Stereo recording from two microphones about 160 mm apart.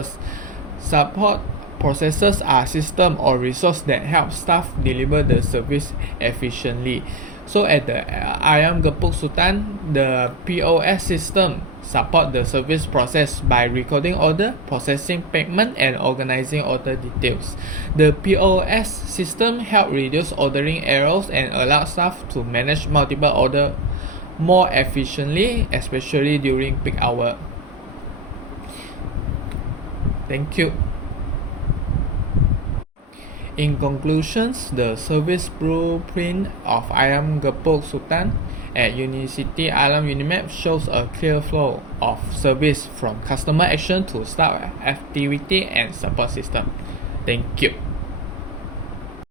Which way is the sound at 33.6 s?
55° right (ahead or behind).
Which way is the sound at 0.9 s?
55° right (ahead or behind).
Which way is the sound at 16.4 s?
60° right (ahead or behind).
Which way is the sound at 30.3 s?
60° right (ahead or behind).